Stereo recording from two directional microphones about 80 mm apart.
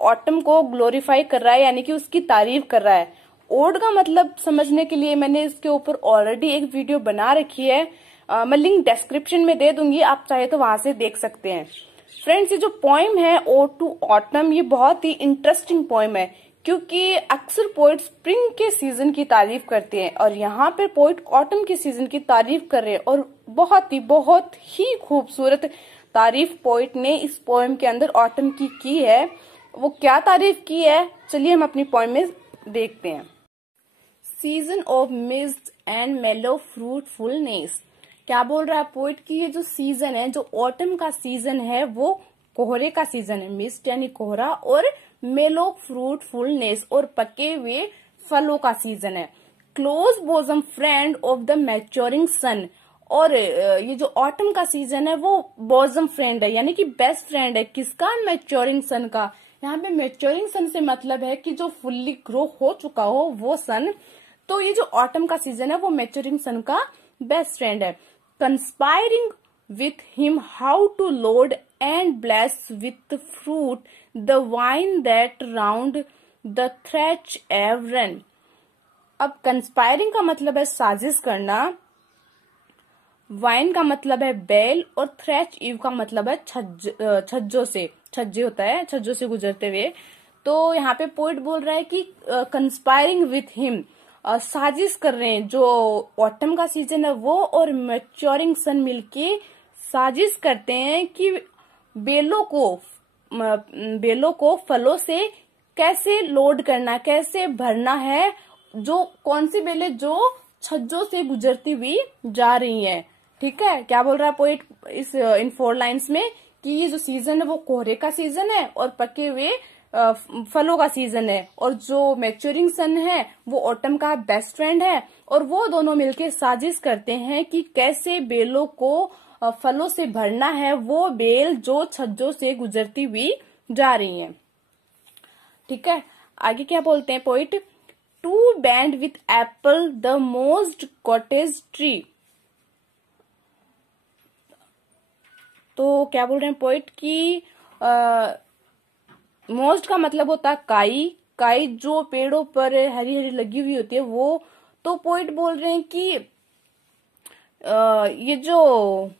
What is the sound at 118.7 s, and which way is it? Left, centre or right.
Speech, right.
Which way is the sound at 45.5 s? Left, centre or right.
Right.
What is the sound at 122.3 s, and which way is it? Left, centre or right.
Speech, right.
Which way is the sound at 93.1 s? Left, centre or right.
Right.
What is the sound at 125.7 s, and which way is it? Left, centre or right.
Speech, right.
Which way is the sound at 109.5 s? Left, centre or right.
Right.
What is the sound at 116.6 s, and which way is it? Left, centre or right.
A woman's voice, right.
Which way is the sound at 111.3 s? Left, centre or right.
Right.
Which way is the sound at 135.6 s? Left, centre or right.
Right.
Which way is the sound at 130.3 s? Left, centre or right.
Right.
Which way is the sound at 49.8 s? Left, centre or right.
Right.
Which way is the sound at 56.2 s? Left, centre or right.
Right.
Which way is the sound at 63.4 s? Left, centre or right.
Right.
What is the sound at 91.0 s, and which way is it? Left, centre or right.
A woman's voice, right.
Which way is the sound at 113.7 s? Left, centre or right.
Right.